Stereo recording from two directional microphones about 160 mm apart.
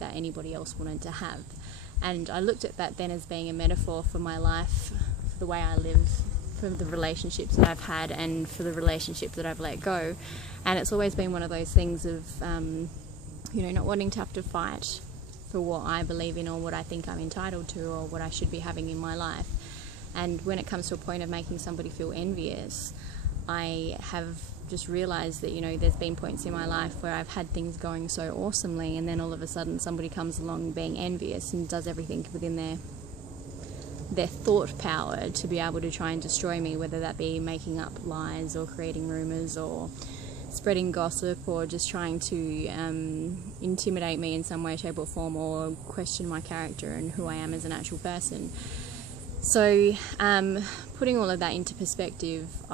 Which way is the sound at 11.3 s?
10° right (ahead or behind).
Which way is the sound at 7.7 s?
5° left (ahead or behind).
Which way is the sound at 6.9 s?
Centre (ahead or behind).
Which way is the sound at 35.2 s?
10° right (ahead or behind).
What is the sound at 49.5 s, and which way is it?
A woman's voice, 5° right (ahead or behind).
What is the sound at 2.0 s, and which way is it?
Speech, 10° right (ahead or behind).